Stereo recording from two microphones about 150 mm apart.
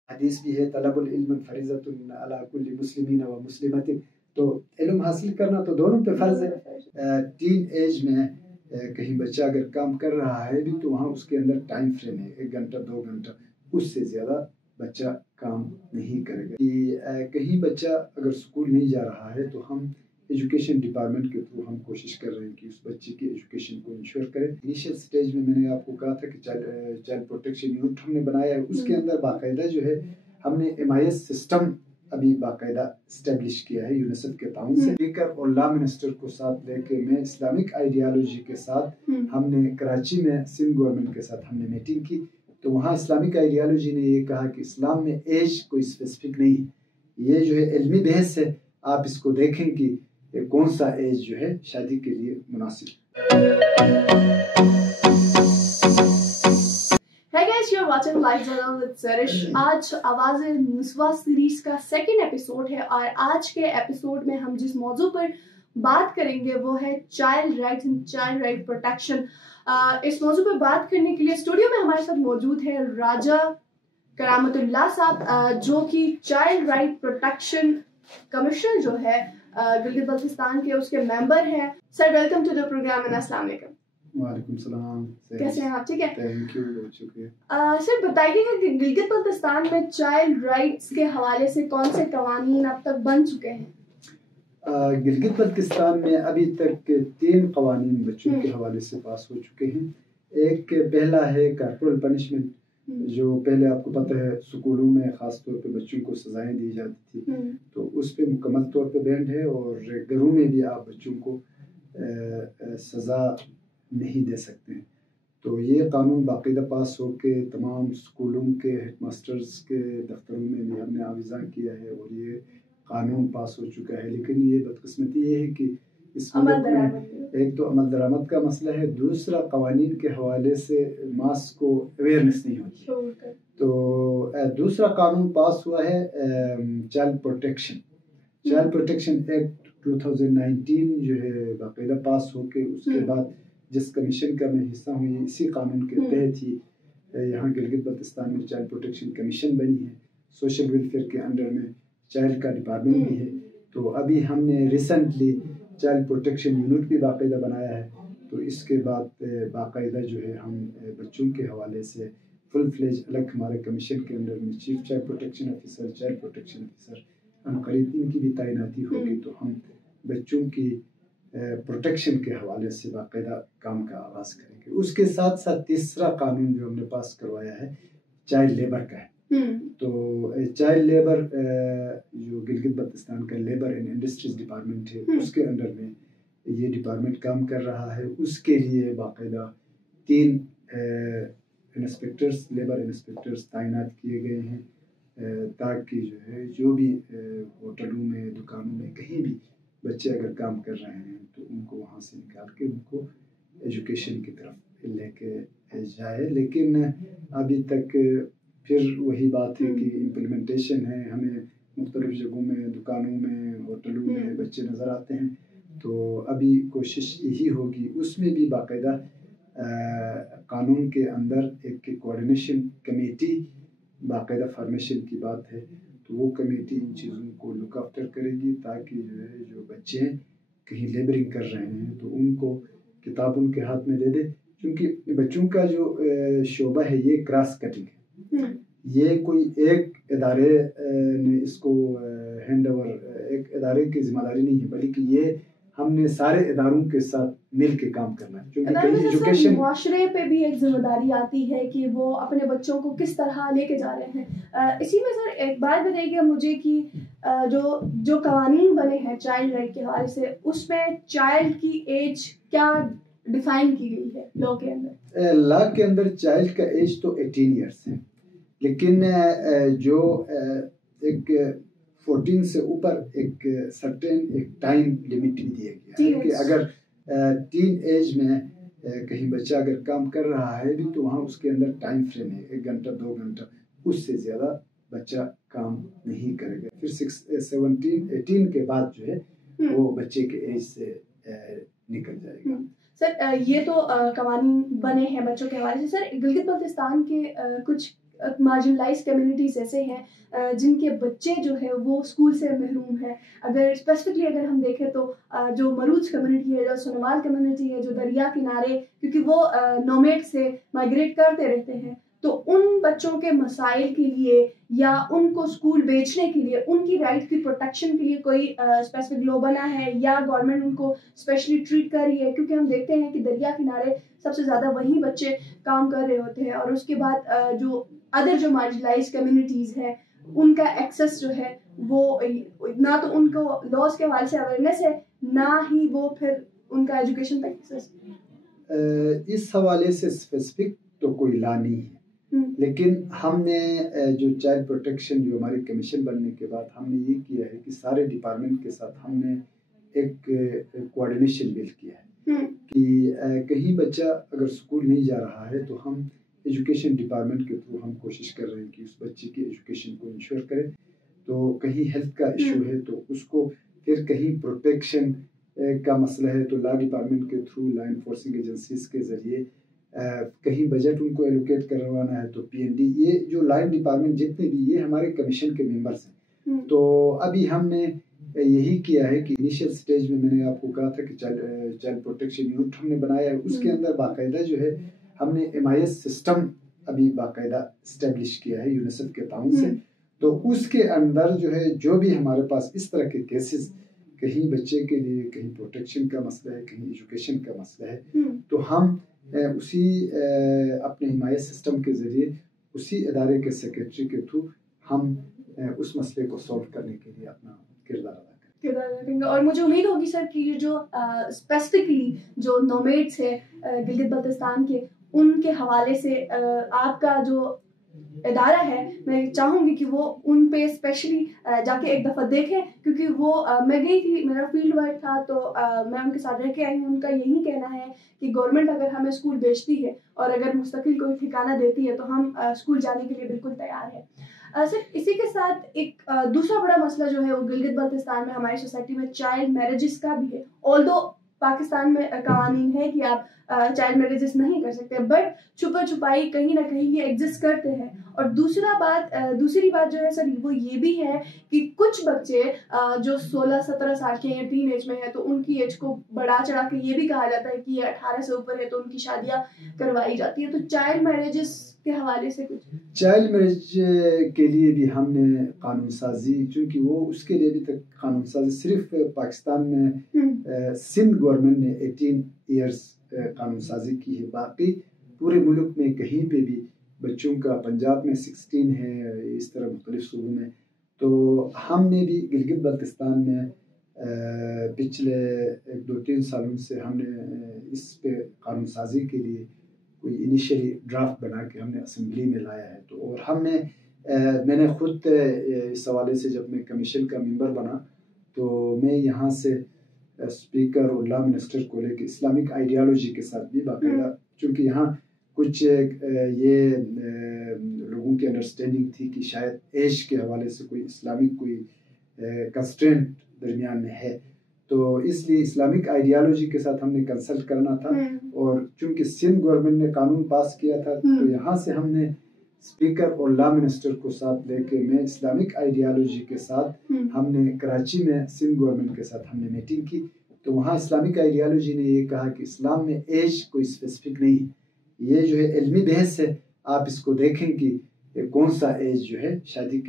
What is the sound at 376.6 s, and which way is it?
Speech, 15° right (ahead or behind).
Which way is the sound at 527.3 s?
15° right (ahead or behind).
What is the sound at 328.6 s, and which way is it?
A woman's voice, 25° left (ahead or behind).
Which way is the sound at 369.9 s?
15° right (ahead or behind).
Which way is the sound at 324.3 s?
25° left (ahead or behind).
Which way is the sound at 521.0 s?
25° left (ahead or behind).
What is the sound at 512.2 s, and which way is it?
Speech, 15° right (ahead or behind).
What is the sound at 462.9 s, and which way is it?
Speech, 15° right (ahead or behind).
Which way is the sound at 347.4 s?
15° right (ahead or behind).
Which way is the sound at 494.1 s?
15° right (ahead or behind).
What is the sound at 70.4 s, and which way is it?
A woman's voice, 25° left (ahead or behind).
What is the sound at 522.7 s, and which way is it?
Speech, 15° right (ahead or behind).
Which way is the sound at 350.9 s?
15° right (ahead or behind).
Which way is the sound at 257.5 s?
25° left (ahead or behind).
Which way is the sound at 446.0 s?
25° left (ahead or behind).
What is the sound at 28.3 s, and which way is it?
Speech, 15° right (ahead or behind).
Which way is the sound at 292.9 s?
25° left (ahead or behind).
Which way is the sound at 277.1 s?
15° right (ahead or behind).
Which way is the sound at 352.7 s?
Centre (ahead or behind).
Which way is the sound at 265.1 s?
15° right (ahead or behind).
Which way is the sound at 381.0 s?
15° right (ahead or behind).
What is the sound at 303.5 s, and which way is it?
A woman's voice, 20° left (ahead or behind).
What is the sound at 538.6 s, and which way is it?
Speech, 15° right (ahead or behind).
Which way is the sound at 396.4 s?
10° right (ahead or behind).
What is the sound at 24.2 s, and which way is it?
Speech, 15° right (ahead or behind).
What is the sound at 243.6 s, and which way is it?
Speech, 15° right (ahead or behind).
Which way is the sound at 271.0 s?
15° right (ahead or behind).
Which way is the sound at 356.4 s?
15° right (ahead or behind).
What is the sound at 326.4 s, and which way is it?
A woman's voice, 25° left (ahead or behind).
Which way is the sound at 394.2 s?
15° right (ahead or behind).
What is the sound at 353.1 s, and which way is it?
Speech, 15° right (ahead or behind).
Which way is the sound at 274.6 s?
15° right (ahead or behind).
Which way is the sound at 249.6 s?
25° left (ahead or behind).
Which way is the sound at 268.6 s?
15° right (ahead or behind).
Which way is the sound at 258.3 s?
25° left (ahead or behind).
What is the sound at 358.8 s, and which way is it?
Speech, 15° right (ahead or behind).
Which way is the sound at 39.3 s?
15° right (ahead or behind).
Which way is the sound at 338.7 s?
15° right (ahead or behind).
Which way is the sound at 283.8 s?
15° right (ahead or behind).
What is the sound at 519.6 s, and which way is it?
Speech, 15° right (ahead or behind).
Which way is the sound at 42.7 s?
15° right (ahead or behind).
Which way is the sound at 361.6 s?
15° right (ahead or behind).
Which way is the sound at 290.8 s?
15° right (ahead or behind).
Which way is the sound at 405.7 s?
15° right (ahead or behind).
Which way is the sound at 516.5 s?
15° right (ahead or behind).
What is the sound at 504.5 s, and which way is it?
Speech, 15° right (ahead or behind).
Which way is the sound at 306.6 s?
20° left (ahead or behind).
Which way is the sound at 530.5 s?
15° right (ahead or behind).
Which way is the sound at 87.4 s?
25° left (ahead or behind).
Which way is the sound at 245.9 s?
15° right (ahead or behind).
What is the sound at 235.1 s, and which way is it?
Speech, 15° right (ahead or behind).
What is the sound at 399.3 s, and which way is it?
Speech, 15° right (ahead or behind).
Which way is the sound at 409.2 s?
25° left (ahead or behind).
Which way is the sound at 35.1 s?
15° right (ahead or behind).